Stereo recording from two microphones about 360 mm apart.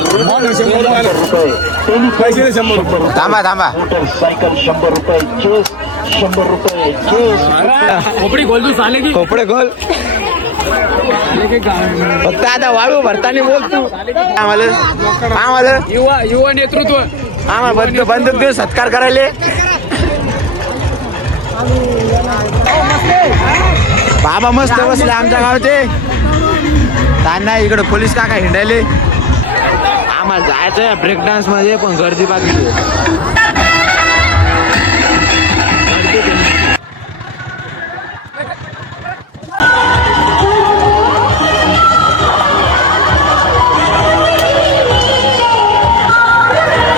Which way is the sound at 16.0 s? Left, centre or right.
Left.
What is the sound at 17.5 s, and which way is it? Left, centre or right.
Speech, centre.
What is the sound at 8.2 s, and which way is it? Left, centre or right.
Speech, centre.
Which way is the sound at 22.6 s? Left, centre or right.
Left.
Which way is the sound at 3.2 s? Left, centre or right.
Centre.